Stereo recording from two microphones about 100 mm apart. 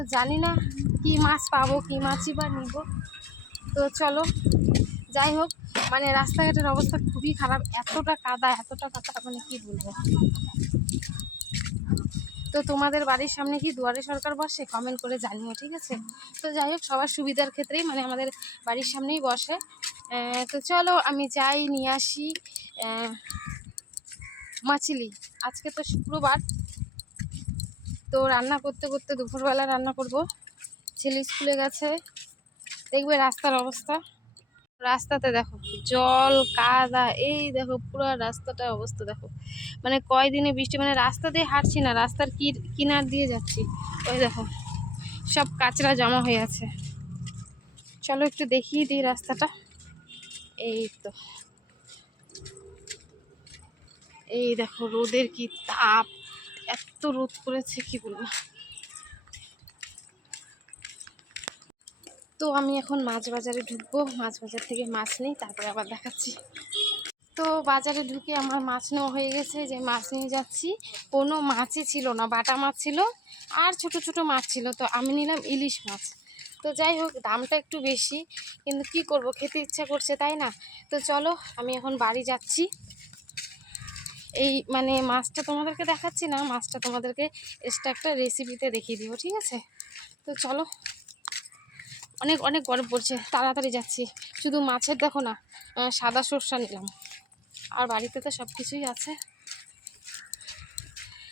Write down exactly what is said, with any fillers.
জানি না কি মাছ পাবো, কি মাছই বা নিব। তো চলো, যাই হোক, মানে রাস্তাঘাটের অবস্থা খুবই খারাপ, এতটা কাদা এতটা কাদা মানে কি বলবো। তো তোমাদের বাড়ির সামনে কি দুয়ারে সরকার বসে? কমেন্ট করে জানিও, ঠিক আছে? তো যাই হোক, সবার সুবিধার ক্ষেত্রেই মানে আমাদের বাড়ির সামনেই বসে। তো চলো আমি যাই, নিয়ে আসি মাছলি। আজকে তো শুক্রবার, তো রান্না করতে করতে দুপুরবেলা রান্না করব। ছেলে স্কুলে গেছে, দেখবে রাস্তার অবস্থা, রাস্তাতে দেখো জল কাদা, এই দেখো পুরো রাস্তাটার অবস্থা দেখো, মানে কয়দিনে বৃষ্টি, মানে রাস্তা দিয়ে হাঁটছি না, রাস্তার কিনার দিয়ে যাচ্ছি, ওই দেখো সব কাঁচরা জমা হয়ে আছে। চলো একটু দেখিয়ে দিই রাস্তাটা। এই তো, এই দেখো রোদের কি তাপ, এত রোদ পড়েছে কি বলবো। তো আমি এখন মাছ বাজারে ঢুকবো, মাছ বাজার থেকে মাছ নেই, তারপরে আবার দেখাচ্ছি। তো বাজারে ঢুকে আমার মাছ নেওয়া হয়ে গেছে, যে মাছ নিয়ে যাচ্ছি। কোনো মাছই ছিল না, বাটা মাছ ছিল আর ছোট ছোট মাছ ছিল, তো আমি নিলাম ইলিশ মাছ। তো যাই হোক, দামটা একটু বেশি, কিন্তু কি করব, খেতে ইচ্ছা করছে, তাই না? তো চলো আমি এখন বাড়ি যাচ্ছি। এই মানে মাছটা তোমাদেরকে দেখাচ্ছি না, মাছটা তোমাদেরকে এক্সট্রা একটা রেসিপিতে দেখিয়ে দিব, ঠিক আছে? তো চলো, অনেক অনেক গরম পড়ছে, তাড়াতাড়ি যাচ্ছি। শুধু মাছের দেখো না, সাদা সরষা নিলাম, আর বাড়িতে তো সব কিছুই আছে।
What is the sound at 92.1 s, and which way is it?
Speech, 35° right (ahead or behind).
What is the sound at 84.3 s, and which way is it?
Speech, 30° right (ahead or behind).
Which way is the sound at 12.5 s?
30° right (ahead or behind).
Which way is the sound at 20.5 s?
30° right (ahead or behind).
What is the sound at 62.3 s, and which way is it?
Speech, 35° right (ahead or behind).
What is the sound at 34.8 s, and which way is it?
Speech, 5° right (ahead or behind).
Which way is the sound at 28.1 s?
35° right (ahead or behind).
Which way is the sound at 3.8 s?
30° right (ahead or behind).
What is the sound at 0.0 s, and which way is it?
Speech, 35° right (ahead or behind).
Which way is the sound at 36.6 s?
15° right (ahead or behind).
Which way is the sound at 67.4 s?
35° right (ahead or behind).